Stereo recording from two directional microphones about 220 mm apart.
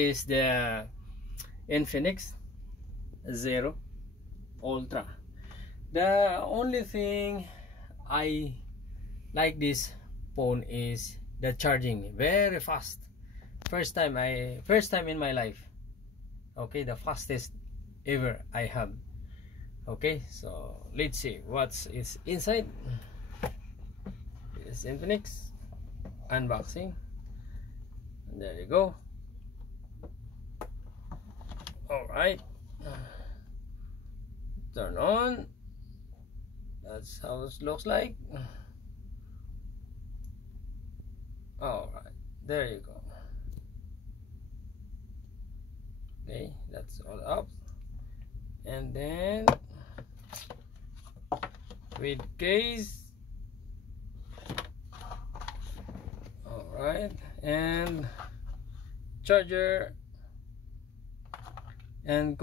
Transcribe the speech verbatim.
is the Infinix Zero Ultra. The only thing I like this phone is the charging, very fast. First time I first time in my life. Okay, the fastest ever I have. Okay, so let's see what's is inside. This Infinix unboxing. And there you go. All right, turn on. That's how it looks like. All right, there you go. Okay, that's all up. And then with case. All right, and charger and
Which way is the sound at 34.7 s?
35° left (ahead or behind).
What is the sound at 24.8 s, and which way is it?
Speech, 40° left (ahead or behind).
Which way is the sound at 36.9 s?
35° left (ahead or behind).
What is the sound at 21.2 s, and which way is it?
Speech, 30° left (ahead or behind).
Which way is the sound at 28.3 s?
35° left (ahead or behind).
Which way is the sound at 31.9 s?
35° left (ahead or behind).